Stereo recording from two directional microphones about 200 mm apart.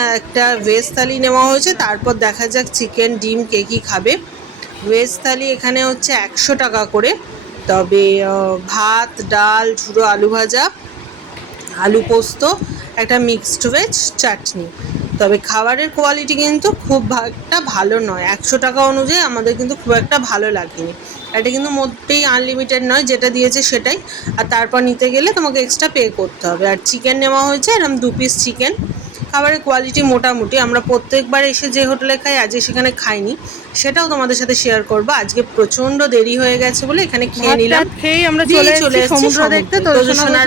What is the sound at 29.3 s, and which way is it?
A woman's voice, 15° right (ahead or behind).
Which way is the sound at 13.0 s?
15° right (ahead or behind).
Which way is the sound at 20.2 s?
15° right (ahead or behind).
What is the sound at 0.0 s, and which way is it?
Speech, 15° right (ahead or behind).